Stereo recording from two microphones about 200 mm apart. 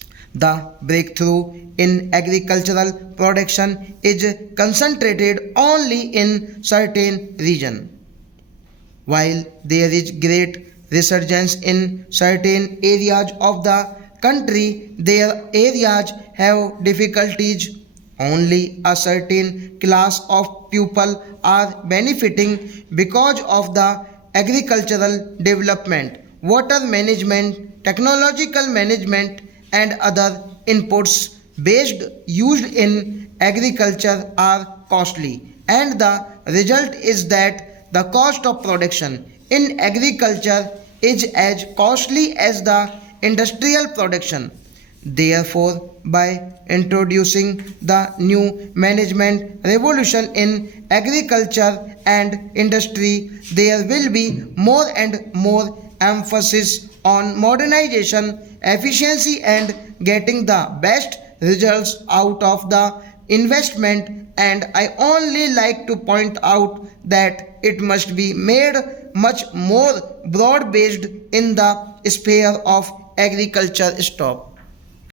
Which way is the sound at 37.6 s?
50° right (ahead or behind).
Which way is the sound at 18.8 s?
50° right (ahead or behind).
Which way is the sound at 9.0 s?
50° right (ahead or behind).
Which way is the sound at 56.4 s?
50° right (ahead or behind).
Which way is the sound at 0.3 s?
50° right (ahead or behind).